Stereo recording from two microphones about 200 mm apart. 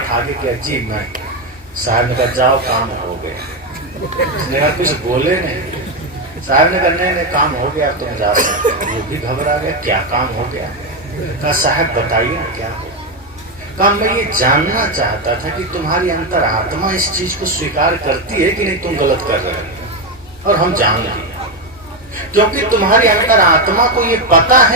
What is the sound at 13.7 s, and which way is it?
Speech, 45° right (ahead or behind).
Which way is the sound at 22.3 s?
45° right (ahead or behind).